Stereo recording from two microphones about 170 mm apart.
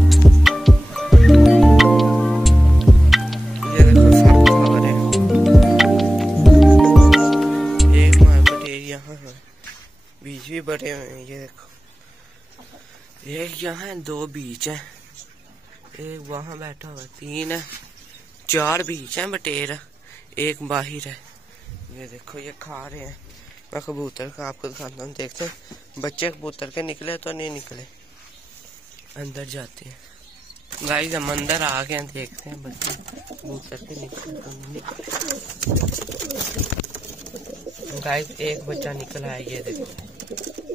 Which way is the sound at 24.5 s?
15° left (ahead or behind).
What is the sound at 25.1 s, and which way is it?
Speech, 25° left (ahead or behind).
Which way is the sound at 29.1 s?
5° right (ahead or behind).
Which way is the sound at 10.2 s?
Centre (ahead or behind).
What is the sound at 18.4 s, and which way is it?
Speech, 15° left (ahead or behind).